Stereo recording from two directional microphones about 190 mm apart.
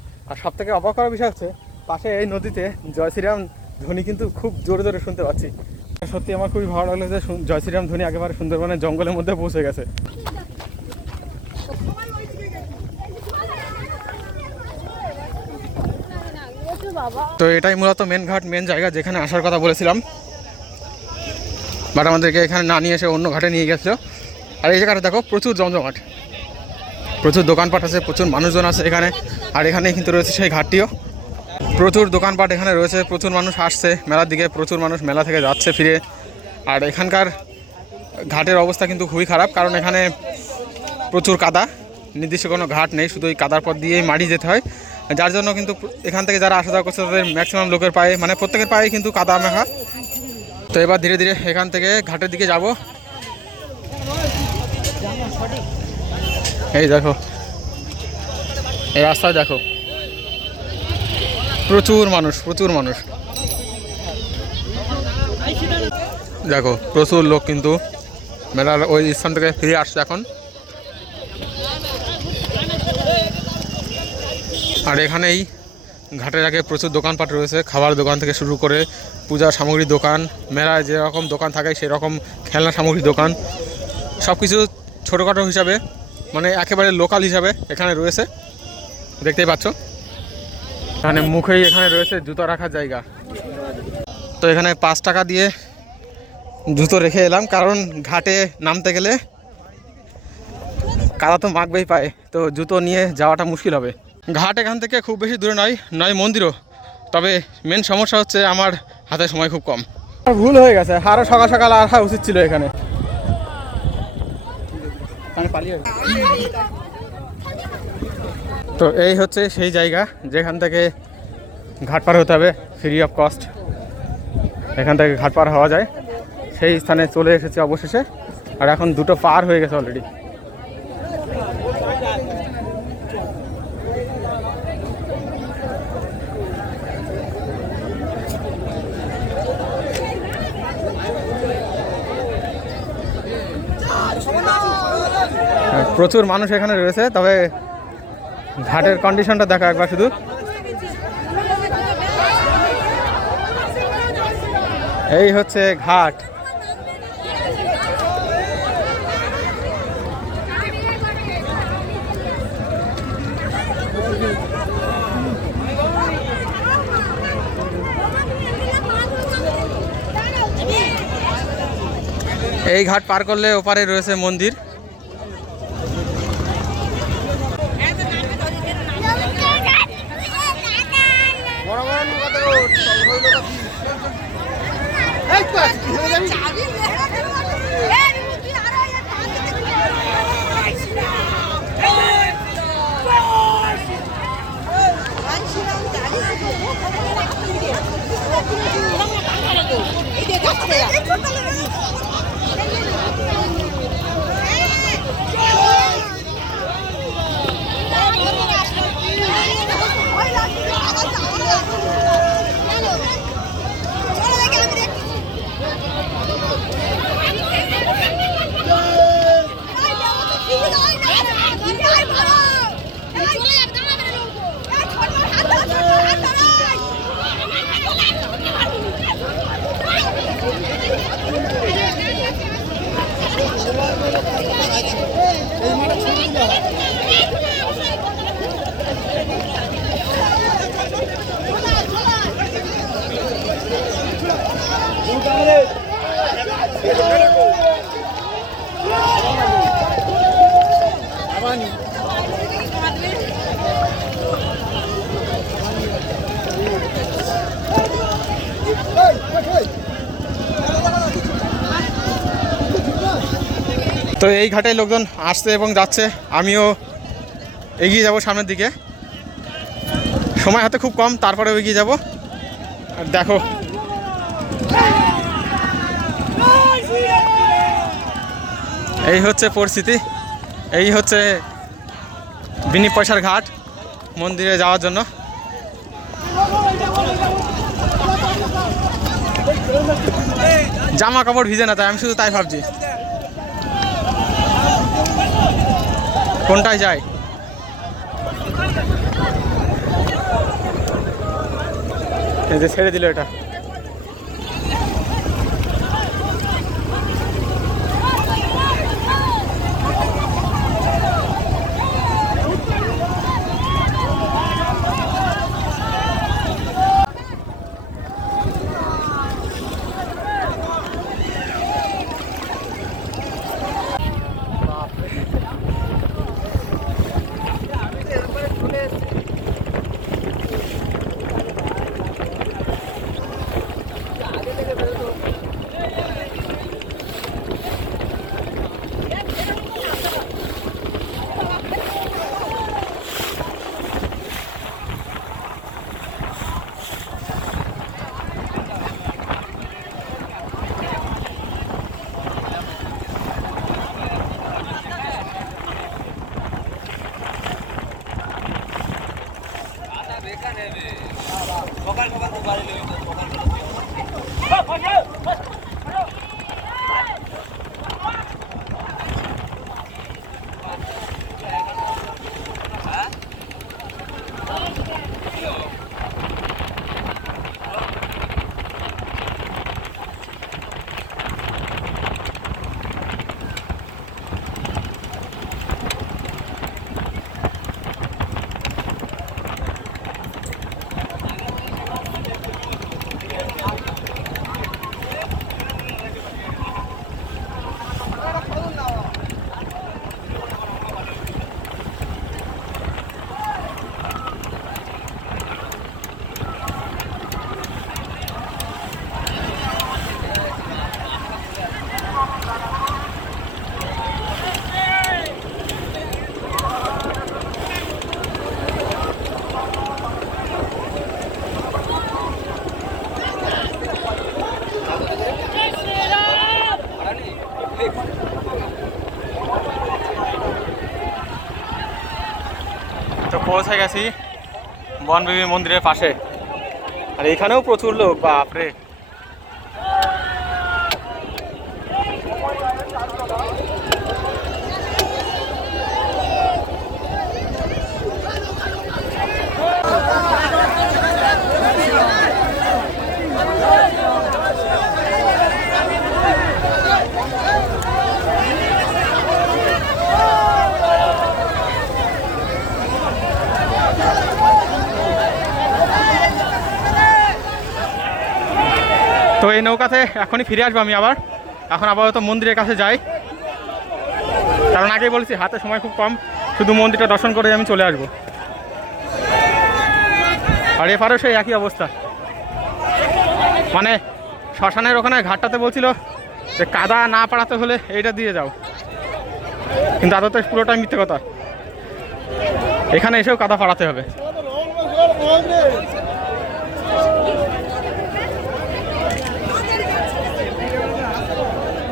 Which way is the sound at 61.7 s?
Centre (ahead or behind).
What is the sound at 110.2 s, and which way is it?
Speech, 15° right (ahead or behind).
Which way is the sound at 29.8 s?
5° left (ahead or behind).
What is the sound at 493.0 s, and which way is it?
Speech, 5° left (ahead or behind).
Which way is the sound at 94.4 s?
5° right (ahead or behind).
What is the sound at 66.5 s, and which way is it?
Speech, 5° right (ahead or behind).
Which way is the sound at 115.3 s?
40° left (ahead or behind).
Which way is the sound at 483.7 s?
5° right (ahead or behind).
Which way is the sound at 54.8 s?
45° left (ahead or behind).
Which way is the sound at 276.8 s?
55° right (ahead or behind).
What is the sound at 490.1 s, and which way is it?
Speech, 5° left (ahead or behind).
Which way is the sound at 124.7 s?
10° left (ahead or behind).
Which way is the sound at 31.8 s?
10° right (ahead or behind).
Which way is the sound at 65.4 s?
15° right (ahead or behind).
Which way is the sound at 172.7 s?
10° left (ahead or behind).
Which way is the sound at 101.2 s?
5° right (ahead or behind).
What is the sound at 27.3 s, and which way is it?
A man's voice, 5° right (ahead or behind).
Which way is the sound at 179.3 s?
25° left (ahead or behind).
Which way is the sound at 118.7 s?
20° left (ahead or behind).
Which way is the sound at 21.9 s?
10° right (ahead or behind).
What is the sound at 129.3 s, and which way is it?
Speech, 5° right (ahead or behind).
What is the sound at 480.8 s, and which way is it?
Speech, centre (ahead or behind).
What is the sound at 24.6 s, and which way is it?
Speech, 10° right (ahead or behind).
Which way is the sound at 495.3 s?
40° right (ahead or behind).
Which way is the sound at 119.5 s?
20° left (ahead or behind).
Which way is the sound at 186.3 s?
40° left (ahead or behind).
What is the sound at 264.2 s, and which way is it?
Speech, 5° right (ahead or behind).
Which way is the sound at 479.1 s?
60° left (ahead or behind).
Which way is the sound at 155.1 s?
20° left (ahead or behind).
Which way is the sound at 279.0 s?
5° right (ahead or behind).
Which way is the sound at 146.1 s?
10° left (ahead or behind).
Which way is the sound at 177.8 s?
40° left (ahead or behind).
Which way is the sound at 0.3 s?
10° left (ahead or behind).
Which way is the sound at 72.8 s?
35° left (ahead or behind).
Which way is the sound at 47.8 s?
10° right (ahead or behind).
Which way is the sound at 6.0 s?
10° right (ahead or behind).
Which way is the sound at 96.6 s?
10° right (ahead or behind).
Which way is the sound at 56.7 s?
5° right (ahead or behind).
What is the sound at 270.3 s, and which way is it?
Speech, centre (ahead or behind).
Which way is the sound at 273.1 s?
5° right (ahead or behind).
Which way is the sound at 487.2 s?
5° right (ahead or behind).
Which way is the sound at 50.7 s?
20° right (ahead or behind).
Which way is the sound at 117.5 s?
30° left (ahead or behind).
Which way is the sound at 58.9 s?
5° right (ahead or behind).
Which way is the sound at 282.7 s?
5° right (ahead or behind).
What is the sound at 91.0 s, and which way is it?
Speech, 5° left (ahead or behind).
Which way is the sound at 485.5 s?
10° left (ahead or behind).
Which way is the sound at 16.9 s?
15° right (ahead or behind).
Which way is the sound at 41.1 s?
10° right (ahead or behind).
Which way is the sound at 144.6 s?
15° left (ahead or behind).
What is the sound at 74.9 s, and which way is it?
Speech, 10° right (ahead or behind).